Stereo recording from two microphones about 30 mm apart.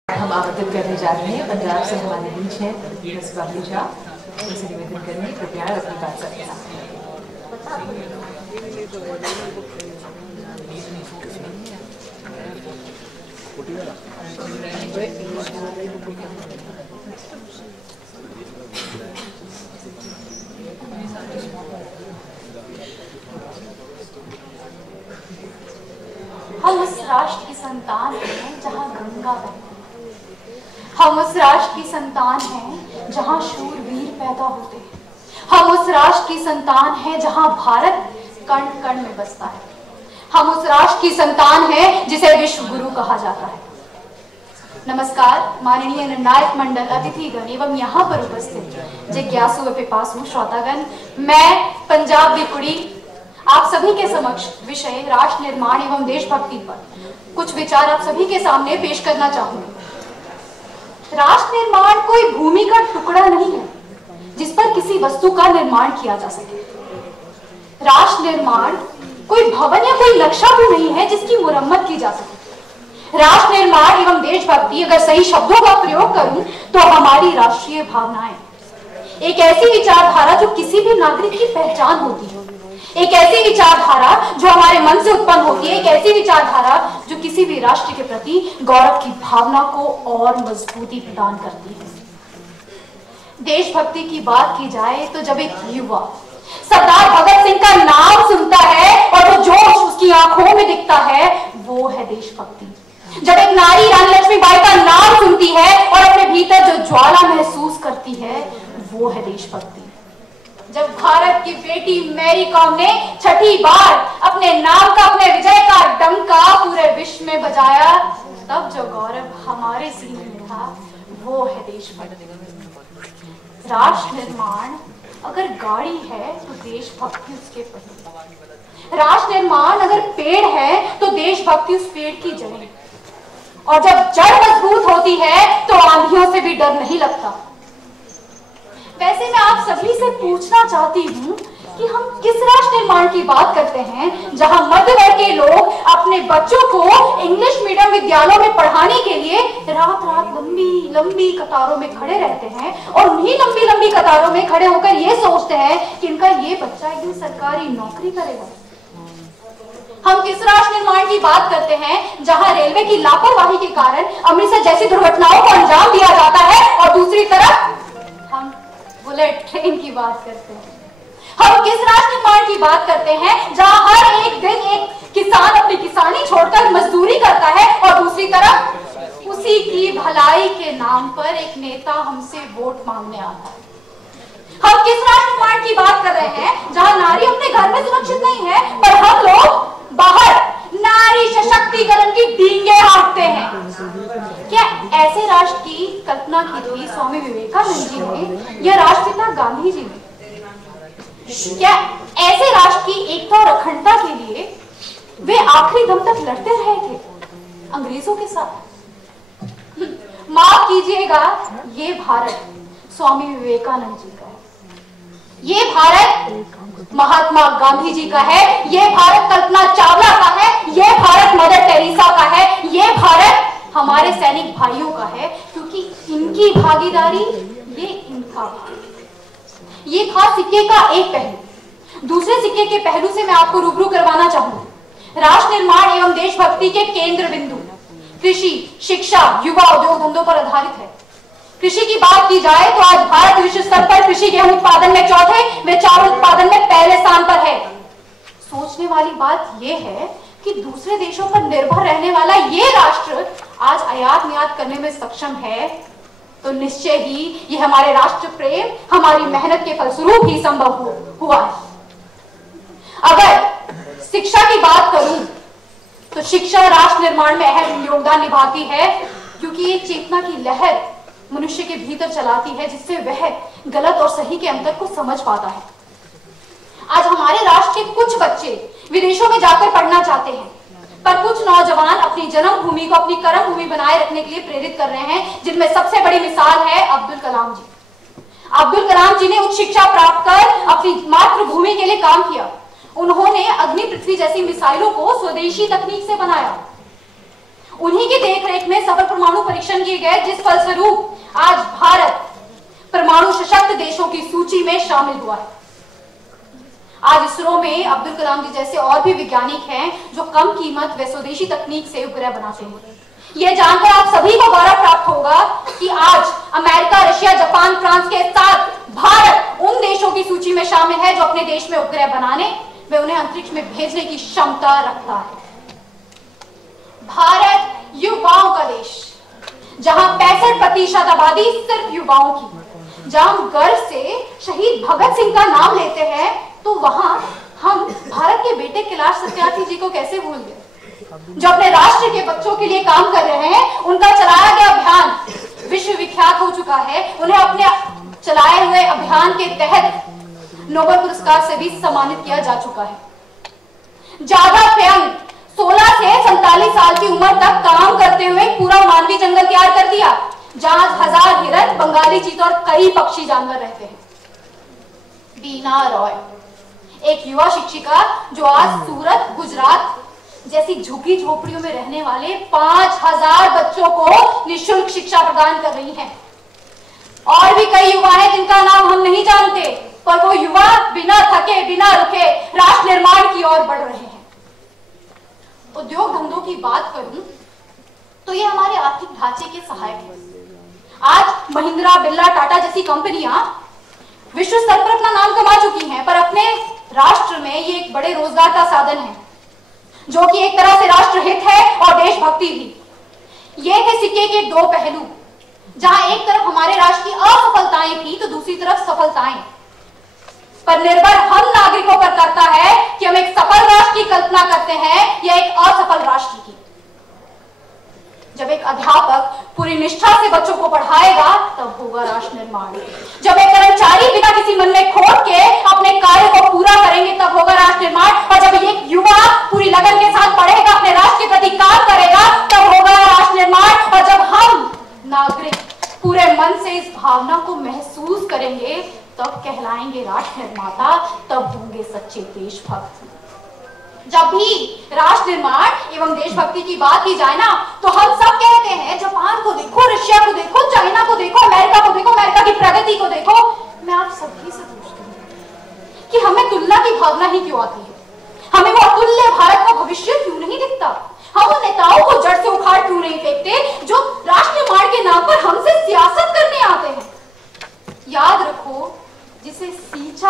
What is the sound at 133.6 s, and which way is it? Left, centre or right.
A woman's voice, centre.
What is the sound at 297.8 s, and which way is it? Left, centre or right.
A woman's voice, centre.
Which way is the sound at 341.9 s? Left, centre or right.
Centre.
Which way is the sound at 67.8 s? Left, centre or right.
Centre.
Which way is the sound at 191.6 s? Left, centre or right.
Centre.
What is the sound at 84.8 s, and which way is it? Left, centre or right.
A woman's voice, centre.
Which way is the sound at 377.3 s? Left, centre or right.
Centre.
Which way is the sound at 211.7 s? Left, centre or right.
Centre.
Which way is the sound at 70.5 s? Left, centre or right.
Centre.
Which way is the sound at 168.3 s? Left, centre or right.
Centre.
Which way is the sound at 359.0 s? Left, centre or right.
Centre.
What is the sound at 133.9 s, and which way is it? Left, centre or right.
A woman's voice, centre.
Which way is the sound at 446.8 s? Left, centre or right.
Centre.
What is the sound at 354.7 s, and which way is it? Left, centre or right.
Hands, centre.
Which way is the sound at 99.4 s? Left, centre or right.
Centre.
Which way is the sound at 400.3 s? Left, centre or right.
Centre.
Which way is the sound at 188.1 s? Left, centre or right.
Centre.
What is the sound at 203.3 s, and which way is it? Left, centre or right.
A woman's voice, right.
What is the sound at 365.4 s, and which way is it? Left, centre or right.
A woman's voice, centre.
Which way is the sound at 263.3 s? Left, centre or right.
Centre.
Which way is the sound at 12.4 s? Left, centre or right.
Centre.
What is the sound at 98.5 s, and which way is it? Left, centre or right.
Child singing, centre.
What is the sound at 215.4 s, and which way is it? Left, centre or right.
A woman's voice, centre.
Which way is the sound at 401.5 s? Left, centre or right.
Centre.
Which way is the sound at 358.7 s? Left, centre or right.
Right.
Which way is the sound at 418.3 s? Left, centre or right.
Centre.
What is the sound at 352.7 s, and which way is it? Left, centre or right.
Tick-tock, centre.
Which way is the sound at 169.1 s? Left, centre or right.
Centre.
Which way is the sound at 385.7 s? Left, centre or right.
Centre.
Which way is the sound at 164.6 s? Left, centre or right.
Centre.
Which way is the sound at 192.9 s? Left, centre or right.
Centre.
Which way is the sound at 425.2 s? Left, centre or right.
Centre.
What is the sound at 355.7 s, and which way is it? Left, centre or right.
A woman's voice, centre.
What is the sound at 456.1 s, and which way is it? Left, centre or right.
A woman's voice, centre.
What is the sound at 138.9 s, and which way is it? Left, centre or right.
A woman's voice, centre.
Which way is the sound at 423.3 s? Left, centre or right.
Centre.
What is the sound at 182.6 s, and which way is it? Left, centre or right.
A woman's voice, centre.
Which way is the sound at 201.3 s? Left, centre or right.
Centre.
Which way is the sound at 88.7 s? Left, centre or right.
Centre.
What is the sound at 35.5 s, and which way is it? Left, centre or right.
A woman's voice, centre.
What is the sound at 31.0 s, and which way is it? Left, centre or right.
A woman's voice, centre.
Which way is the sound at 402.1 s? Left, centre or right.
Centre.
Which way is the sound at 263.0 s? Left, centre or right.
Centre.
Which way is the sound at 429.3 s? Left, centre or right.
Centre.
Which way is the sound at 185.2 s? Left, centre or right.
Centre.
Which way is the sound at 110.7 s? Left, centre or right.
Centre.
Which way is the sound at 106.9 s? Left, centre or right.
Centre.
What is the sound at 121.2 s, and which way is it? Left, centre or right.
A woman's voice, centre.